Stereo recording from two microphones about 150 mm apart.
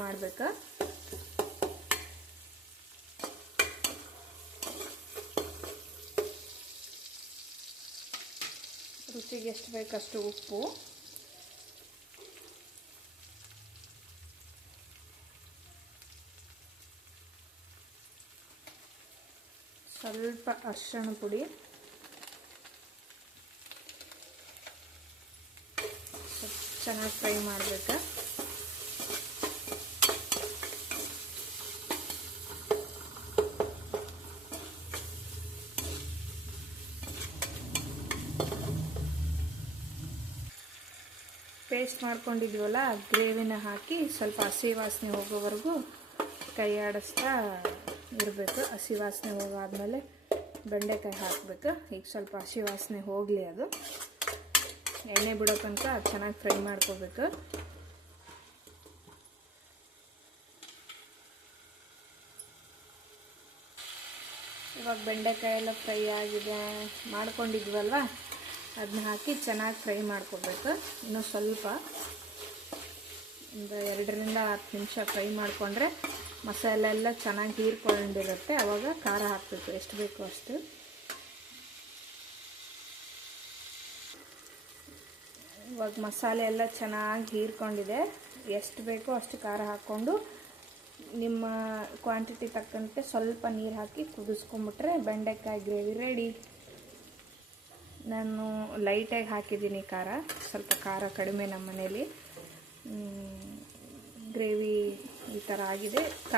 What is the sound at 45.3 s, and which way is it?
Speech, 50° right (ahead or behind).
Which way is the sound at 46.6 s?
15° right (ahead or behind).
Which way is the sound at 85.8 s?
20° right (ahead or behind).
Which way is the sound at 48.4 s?
30° right (ahead or behind).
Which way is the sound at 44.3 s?
30° right (ahead or behind).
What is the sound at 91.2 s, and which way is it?
Speech, 20° right (ahead or behind).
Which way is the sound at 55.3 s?
30° right (ahead or behind).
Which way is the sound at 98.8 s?
15° right (ahead or behind).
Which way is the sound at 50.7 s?
25° right (ahead or behind).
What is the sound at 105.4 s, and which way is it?
Speech, 30° right (ahead or behind).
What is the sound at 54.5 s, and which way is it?
Dishes, centre (ahead or behind).